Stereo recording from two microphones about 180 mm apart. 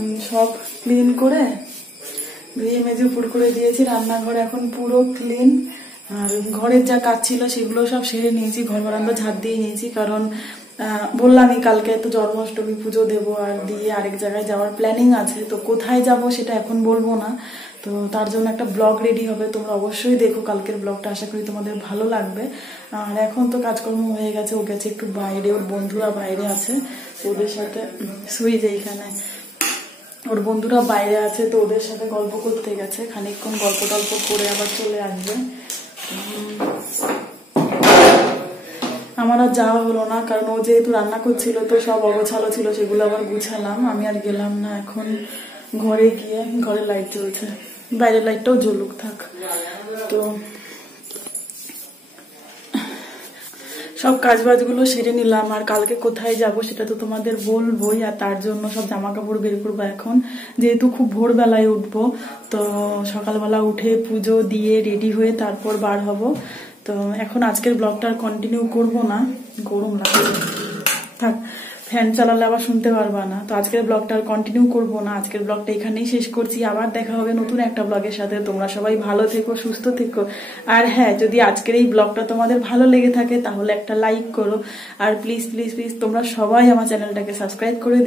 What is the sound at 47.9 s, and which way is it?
A man's voice, centre (ahead or behind).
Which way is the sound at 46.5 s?
10° left (ahead or behind).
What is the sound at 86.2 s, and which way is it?
A woman's voice, centre (ahead or behind).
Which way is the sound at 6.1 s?
Centre (ahead or behind).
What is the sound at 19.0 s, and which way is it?
Speech, centre (ahead or behind).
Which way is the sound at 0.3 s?
10° right (ahead or behind).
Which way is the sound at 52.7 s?
Centre (ahead or behind).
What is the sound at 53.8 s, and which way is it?
A man's voice, centre (ahead or behind).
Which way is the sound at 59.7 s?
5° left (ahead or behind).